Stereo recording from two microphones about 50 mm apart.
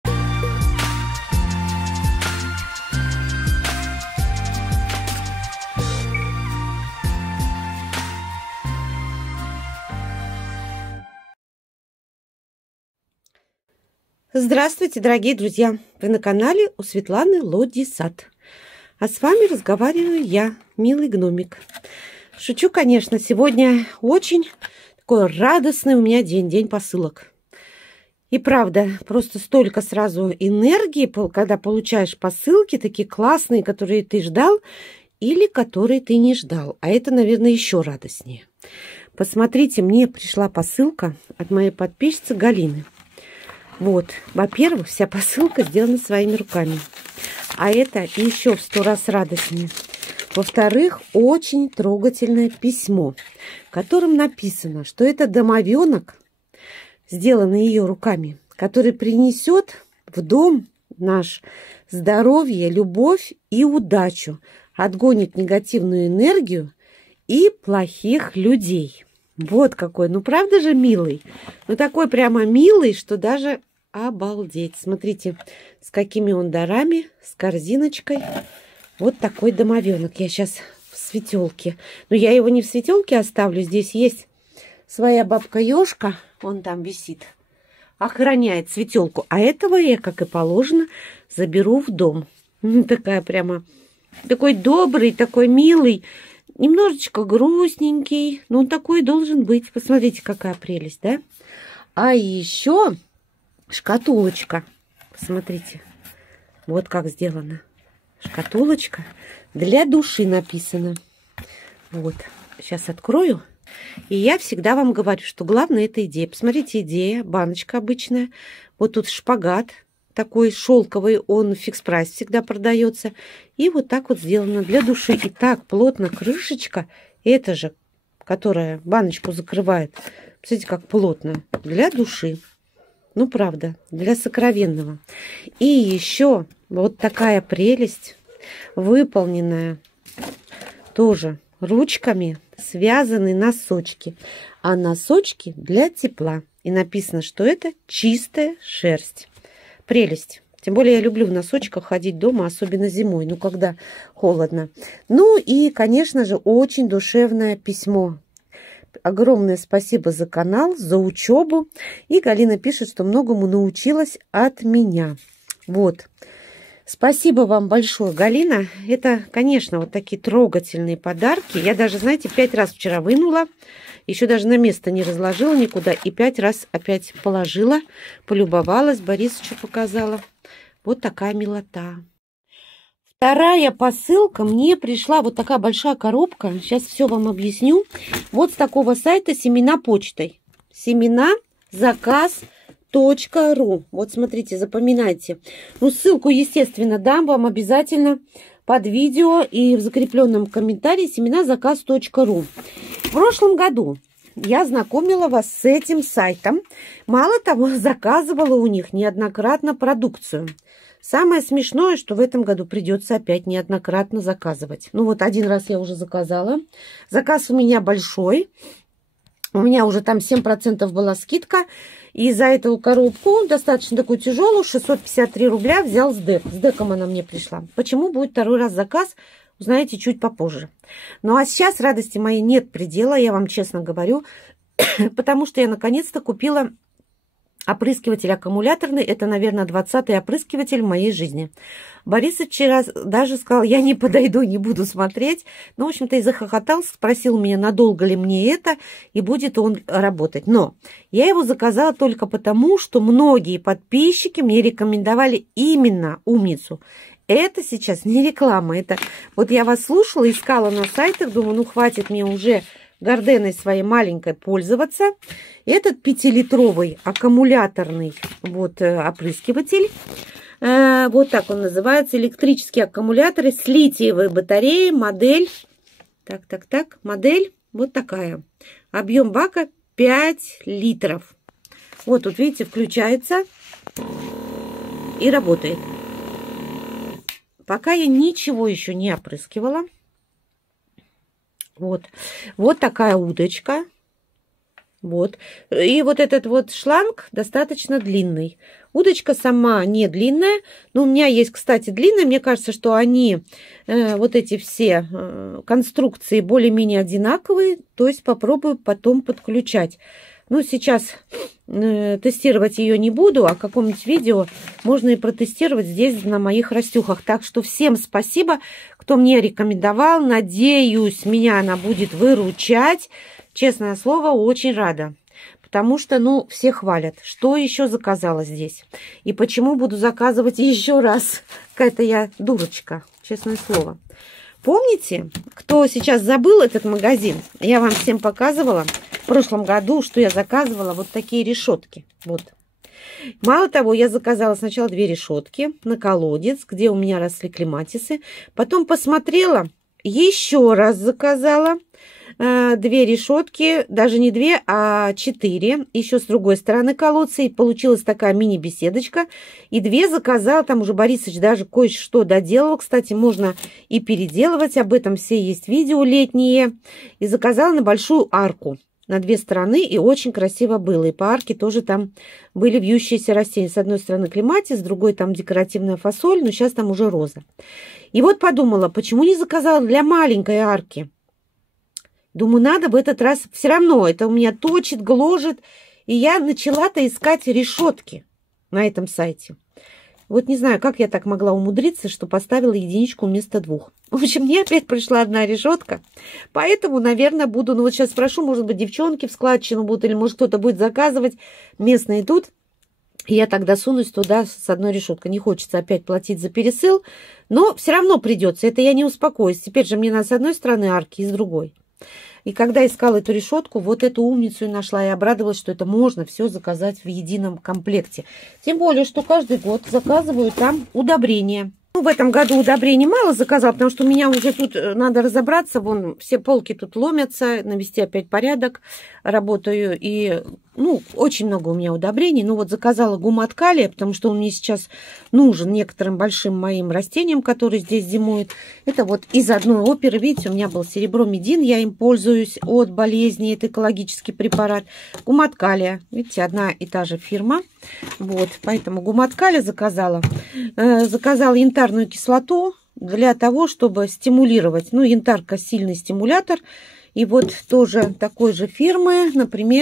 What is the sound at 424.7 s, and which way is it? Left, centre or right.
Speech, right.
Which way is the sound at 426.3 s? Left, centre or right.
Centre.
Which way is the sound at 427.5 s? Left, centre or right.
Right.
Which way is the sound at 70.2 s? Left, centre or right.
Right.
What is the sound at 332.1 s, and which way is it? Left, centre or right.
Speech, left.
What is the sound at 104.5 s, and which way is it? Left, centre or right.
Speech, centre.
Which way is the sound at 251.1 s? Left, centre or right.
Right.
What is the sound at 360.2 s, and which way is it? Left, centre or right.
Speech, right.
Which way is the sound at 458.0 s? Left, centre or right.
Right.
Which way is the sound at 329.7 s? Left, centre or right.
Centre.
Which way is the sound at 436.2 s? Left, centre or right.
Right.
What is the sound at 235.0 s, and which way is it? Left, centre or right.
Speech, right.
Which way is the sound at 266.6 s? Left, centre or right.
Right.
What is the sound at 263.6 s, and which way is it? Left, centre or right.
Speech, centre.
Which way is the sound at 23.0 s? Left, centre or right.
Right.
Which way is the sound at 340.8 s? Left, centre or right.
Right.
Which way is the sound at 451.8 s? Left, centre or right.
Centre.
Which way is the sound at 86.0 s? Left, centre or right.
Right.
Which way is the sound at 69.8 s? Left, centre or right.
Right.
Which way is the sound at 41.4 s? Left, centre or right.
Centre.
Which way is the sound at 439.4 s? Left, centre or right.
Right.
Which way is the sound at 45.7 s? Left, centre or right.
Right.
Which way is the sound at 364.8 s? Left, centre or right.
Right.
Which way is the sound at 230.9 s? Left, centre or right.
Right.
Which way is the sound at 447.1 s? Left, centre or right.
Right.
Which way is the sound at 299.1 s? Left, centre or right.
Centre.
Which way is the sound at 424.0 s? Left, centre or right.
Centre.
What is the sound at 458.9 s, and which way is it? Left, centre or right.
Speech, right.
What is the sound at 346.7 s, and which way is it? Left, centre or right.
Speech, centre.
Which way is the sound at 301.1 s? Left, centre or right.
Centre.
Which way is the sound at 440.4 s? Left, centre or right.
Centre.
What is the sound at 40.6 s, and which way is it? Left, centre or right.
Speech, right.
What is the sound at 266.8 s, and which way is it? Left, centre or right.
A woman's voice, right.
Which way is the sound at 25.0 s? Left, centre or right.
Centre.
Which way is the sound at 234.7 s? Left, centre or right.
Right.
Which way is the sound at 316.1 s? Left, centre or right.
Right.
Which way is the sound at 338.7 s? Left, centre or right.
Centre.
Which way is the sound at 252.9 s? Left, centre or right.
Right.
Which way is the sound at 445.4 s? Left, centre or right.
Right.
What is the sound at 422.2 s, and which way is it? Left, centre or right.
Speech, right.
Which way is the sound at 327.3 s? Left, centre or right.
Right.